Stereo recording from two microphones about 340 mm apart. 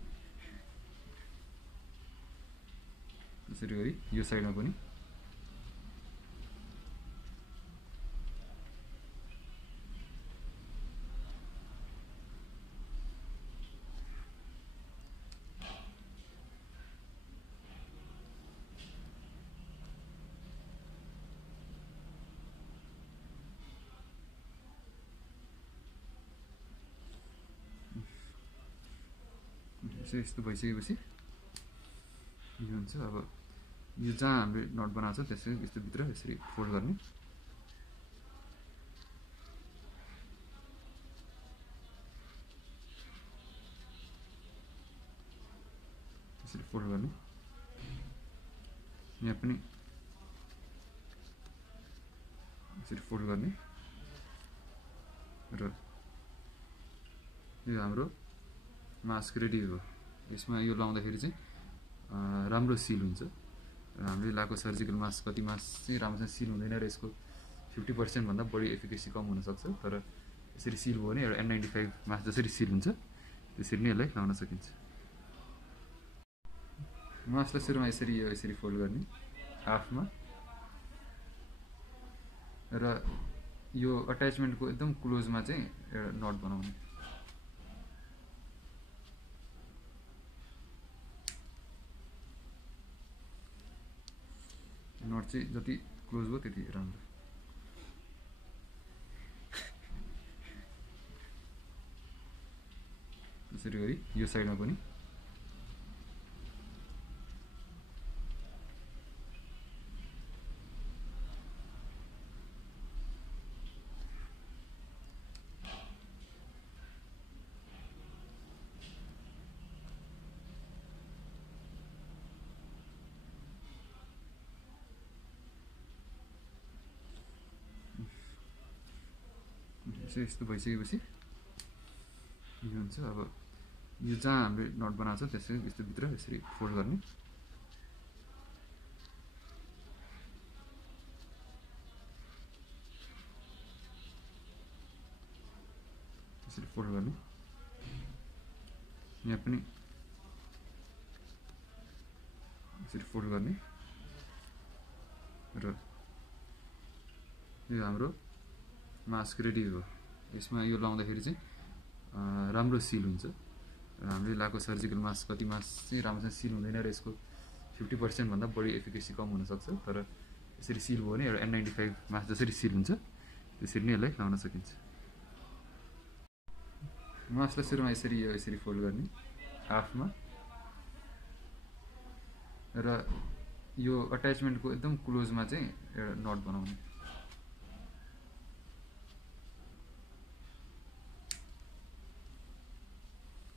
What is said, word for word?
यसरी गरी यो साइडमा पनि यस्तो भइसकेपछि यो हुन्छ। अब यो जहाँ हामीले नट बनाएको छ त्यसरी यस्तो भित्र यसरी फोल्ड गर्ने। यसरी फोल्ड गर्ने। यहाँ पनि यसरी फोल्ड गर्ने र यो हाम्रो मास्क रेडी हो। यसमा यो लाउँदाखेरि चाहिँ राम्रो सिल हुन्छ। हामीले लगाएको सर्जिकल मास्क कति मास्क चाहिँ राम्रोसँग सिल हुँदैन र यसको फिफ्टी पर्सेंट भन्दा बढी एफिकेसी कम हुनसक्छ। तर यसरी सिल भयो भने एउटा एन नाइन्टी फाइभ मास्क जसरी सिल हुन्छ त्यसरी नै यसलाई लाउन सकिन्छ। मास्कलाई सुरुमा यसरी यो यसरी फोल्ड गर्ने हाफमा र यो अट्याचमेन्टको एकदम क्लोजमा चाहिँ एउटा नट बनाउने। नट चाहिँ जति क्लोज भयो त्यति राम्रो। त्यसरी गरी यो साइडमा पनि यस्तो भइसकेपछि यो हुन्छ। अब यो जहाँ हामीले नट बनाएको छ त्यसरी यस्तो भित्र यसरी फोल्ड गर्ने। यसरी फोल्ड गर्ने। यहाँ पनि यसरी फोल्ड गर्ने र यो हाम्रो मास्क रेडी हो। यसमा यो लाउँदाखेरि चाहिँ राम्रो सिल हुन्छ। हामीले लगाएको सर्जिकल मास्क कति मास्क चाहिँ राम्रोसँग सिल हुँदैन र यसको फिफ्टी पर्सेंट भन्दा बढी एफिकेसी कम हुनसक्छ। तर यसरी सिल भयो भने एउटा एन नाइन्टी फाइभ मास्क जसरी सिल हुन्छ त्यसरी नै यसलाई लाउन सकिन्छ। मास्कलाई सुरुमा यसरी यो यसरी फोल्ड गर्ने हाफमा र यो अट्याचमेन्टको एकदम क्लोजमा चाहिँ एउटा नट बनाउने।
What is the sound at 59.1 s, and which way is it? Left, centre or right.
Speech, centre.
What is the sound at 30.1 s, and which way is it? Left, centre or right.
Speech, centre.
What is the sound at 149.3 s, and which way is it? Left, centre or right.
Speech, centre.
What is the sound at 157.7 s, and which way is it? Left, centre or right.
Speech, centre.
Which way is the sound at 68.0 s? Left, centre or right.
Centre.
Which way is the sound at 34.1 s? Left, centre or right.
Centre.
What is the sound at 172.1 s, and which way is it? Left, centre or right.
Speech, centre.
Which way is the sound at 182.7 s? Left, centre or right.
Centre.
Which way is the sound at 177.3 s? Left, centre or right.
Centre.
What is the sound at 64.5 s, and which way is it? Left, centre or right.
Speech, centre.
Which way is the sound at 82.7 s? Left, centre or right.
Centre.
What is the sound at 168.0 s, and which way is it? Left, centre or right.
Speech, centre.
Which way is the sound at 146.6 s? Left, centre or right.
Left.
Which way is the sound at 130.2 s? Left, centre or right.
Centre.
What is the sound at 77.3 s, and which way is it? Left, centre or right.
Speech, centre.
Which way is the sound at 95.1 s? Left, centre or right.
Centre.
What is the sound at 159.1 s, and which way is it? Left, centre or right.
Speech, centre.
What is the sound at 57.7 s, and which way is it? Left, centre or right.
Speech, centre.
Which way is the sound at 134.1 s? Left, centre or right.
Centre.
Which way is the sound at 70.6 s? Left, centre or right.
Centre.